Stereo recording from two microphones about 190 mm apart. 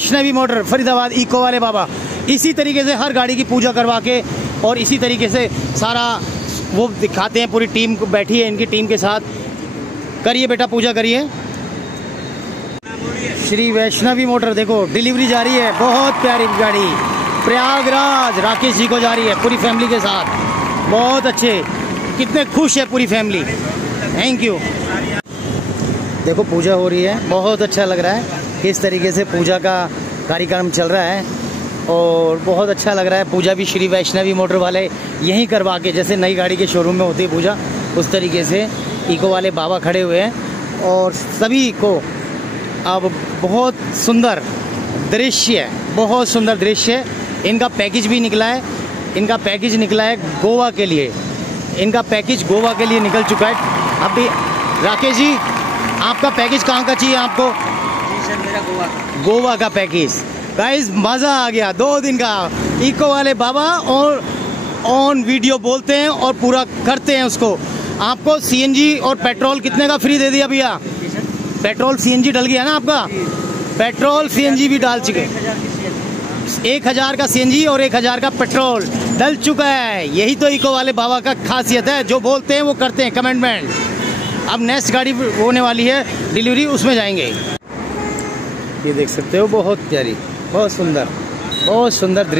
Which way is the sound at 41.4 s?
Centre (ahead or behind).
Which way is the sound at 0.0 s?
10° right (ahead or behind).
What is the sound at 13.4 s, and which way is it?
Speech, 15° right (ahead or behind).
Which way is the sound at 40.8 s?
20° right (ahead or behind).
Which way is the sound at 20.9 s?
10° right (ahead or behind).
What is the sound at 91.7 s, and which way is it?
Speech, 5° right (ahead or behind).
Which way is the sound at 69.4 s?
5° right (ahead or behind).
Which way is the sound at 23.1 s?
Centre (ahead or behind).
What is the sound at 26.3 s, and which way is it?
Speech, 15° right (ahead or behind).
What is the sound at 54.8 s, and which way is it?
Speech, centre (ahead or behind).